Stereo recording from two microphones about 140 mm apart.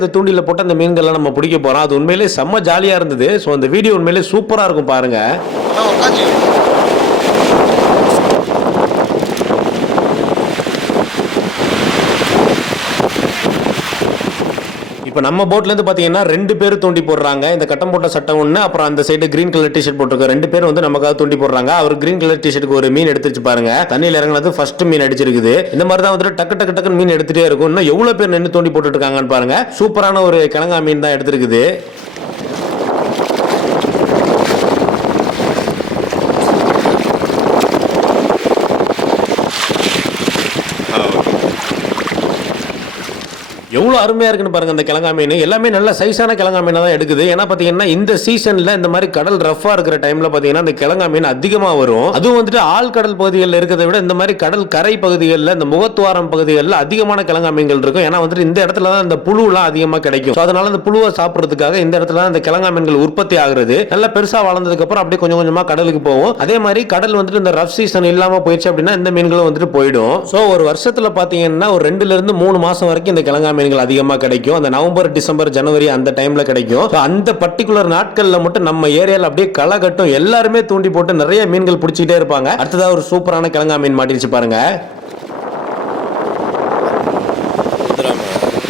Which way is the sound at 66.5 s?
40° left (ahead or behind).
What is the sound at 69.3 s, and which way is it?
A man's voice, 30° left (ahead or behind).